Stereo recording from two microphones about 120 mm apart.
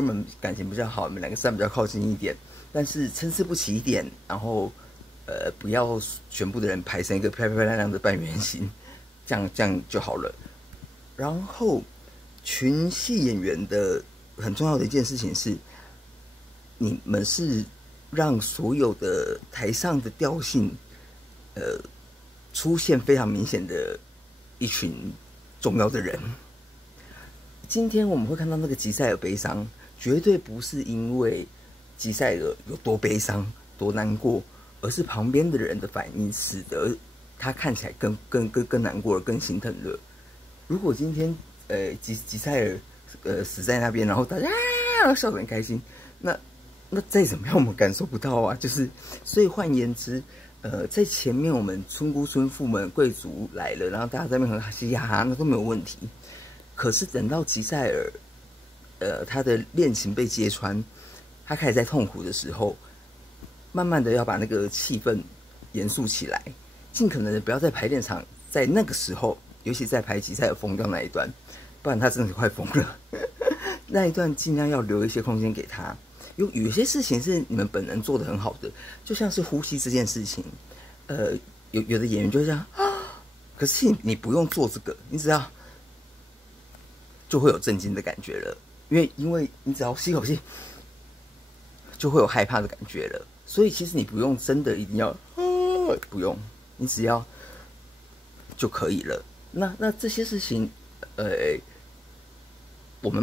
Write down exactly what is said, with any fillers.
他们感情比较好，你们两个自然比较靠近一点，但是参差不齐一点，然后呃不要全部的人排成一个漂漂亮亮的半圆形，这样这样就好了。然后群戏演员的很重要的一件事情是，你们是让所有的台上的调性，呃，出现非常明显的一群重要的人。今天我们会看到那个吉赛尔悲伤，绝对不是因为吉赛尔有多悲伤、多难过，而是旁边的人的反应使得他看起来更更更更难过了、更心疼了。如果今天呃吉吉赛尔呃死在那边，然后大家啊笑得很开心，那那再怎么样我们感受不到啊。就是所以换言之，呃，在前面我们村姑村妇们贵族来了，然后大家在那边很嘻嘻哈哈，那都没有问题。可是等到吉赛尔，呃，他的恋情被揭穿，他开始在痛苦的时候，慢慢的要把那个气氛严肃起来，尽可能的不要在排练场，在那个时候，尤其在排吉赛尔疯掉那一段，不然他真的是快疯了。那一段尽量要留一些空间给他，有有些事情是你们本人做的很好的，就像是呼吸这件事情，呃，有有的演员就会这样啊，可是你你不用做这个，你只要。就会有震惊的感觉了，因为因为你只要吸口气，就会有害怕的感觉了。所以其实你不用真的一定要，哦、不用，你只要就可以了。那那这些事情，呃。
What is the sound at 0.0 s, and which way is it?
Speech, 15° left (ahead or behind).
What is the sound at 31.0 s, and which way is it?
Speech, 15° left (ahead or behind).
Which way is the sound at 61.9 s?
10° left (ahead or behind).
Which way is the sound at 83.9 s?
Centre (ahead or behind).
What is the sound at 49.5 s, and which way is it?
Speech, 5° left (ahead or behind).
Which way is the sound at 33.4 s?
15° left (ahead or behind).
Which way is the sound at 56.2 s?
20° left (ahead or behind).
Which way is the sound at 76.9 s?
5° left (ahead or behind).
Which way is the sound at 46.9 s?
20° left (ahead or behind).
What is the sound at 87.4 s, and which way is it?
Speech, centre (ahead or behind).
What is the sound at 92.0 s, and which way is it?
Speech, 5° left (ahead or behind).